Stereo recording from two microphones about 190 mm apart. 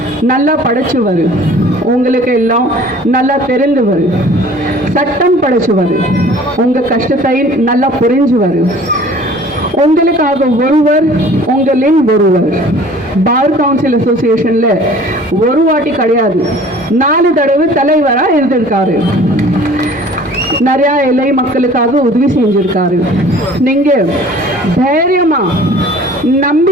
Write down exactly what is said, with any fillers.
நல்லா படிச்சவர், உங்களுக்கு எல்லாம் நல்லா தெரிந்தவர், சட்டம் படிச்சவர், உங்க கஷ்டத்தை நல்லா புரிஞ்சவர், உங்களுக்காக ஒருவர் உங்களின் ஒருவர். பார் கவுன்சில் அசோசியேஷன்ல ஒரு வாட்டி கிடையாது, நாலு தடவை தலைவரா இருந்திருக்காரு. நிறைய ஏழை மக்களுக்காக உதவி செஞ்சிருக்காரு. நீங்க தைரியமா நம்பி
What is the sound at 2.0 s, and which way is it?
A woman's voice, 45° right (ahead or behind).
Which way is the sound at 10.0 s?
45° right (ahead or behind).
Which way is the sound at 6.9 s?
45° right (ahead or behind).